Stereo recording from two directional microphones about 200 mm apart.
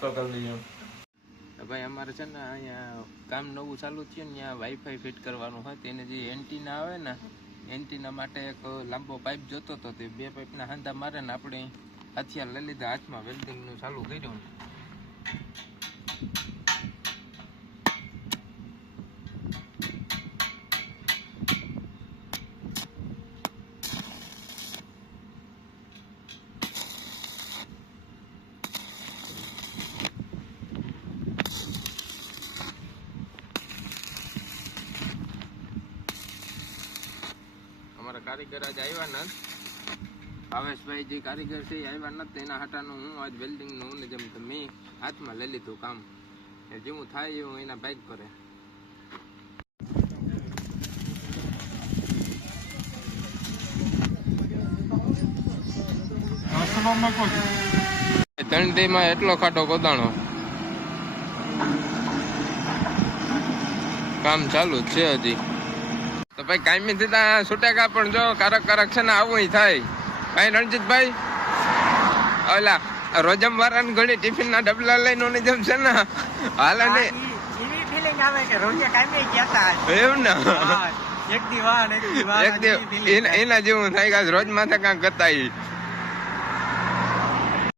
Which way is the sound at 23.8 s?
15° left (ahead or behind).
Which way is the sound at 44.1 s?
15° left (ahead or behind).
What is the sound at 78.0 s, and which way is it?
Speech, 10° left (ahead or behind).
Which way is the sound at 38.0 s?
15° left (ahead or behind).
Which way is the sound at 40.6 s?
15° left (ahead or behind).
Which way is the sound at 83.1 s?
Centre (ahead or behind).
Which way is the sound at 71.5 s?
Centre (ahead or behind).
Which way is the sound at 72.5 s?
5° right (ahead or behind).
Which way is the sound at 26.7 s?
15° left (ahead or behind).